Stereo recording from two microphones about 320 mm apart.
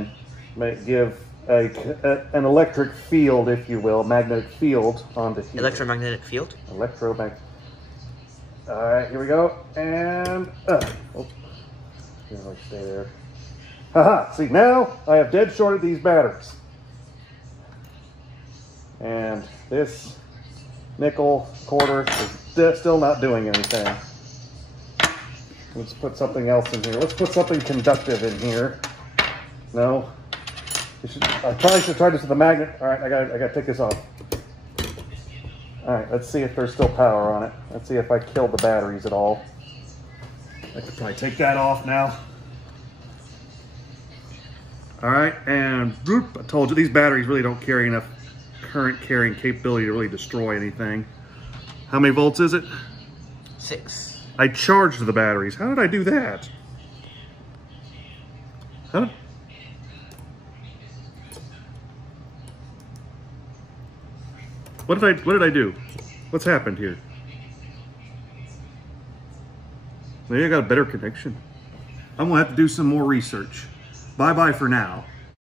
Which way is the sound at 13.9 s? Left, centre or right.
Centre.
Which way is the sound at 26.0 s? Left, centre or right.
Centre.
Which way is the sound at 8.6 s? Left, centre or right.
Centre.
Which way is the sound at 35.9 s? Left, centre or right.
Centre.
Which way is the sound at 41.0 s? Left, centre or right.
Centre.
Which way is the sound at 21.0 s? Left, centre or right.
Centre.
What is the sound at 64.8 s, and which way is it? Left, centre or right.
Speech, centre.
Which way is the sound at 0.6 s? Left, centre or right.
Centre.